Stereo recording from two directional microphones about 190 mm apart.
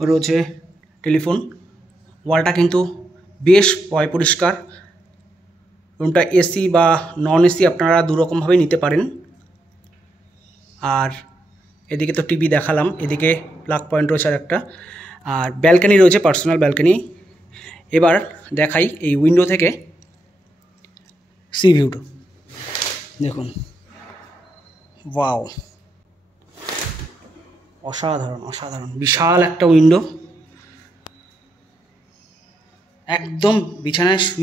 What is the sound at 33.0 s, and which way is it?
A man's voice, 25° left (ahead or behind).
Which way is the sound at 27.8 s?
25° right (ahead or behind).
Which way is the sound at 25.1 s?
25° left (ahead or behind).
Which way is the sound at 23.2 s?
35° left (ahead or behind).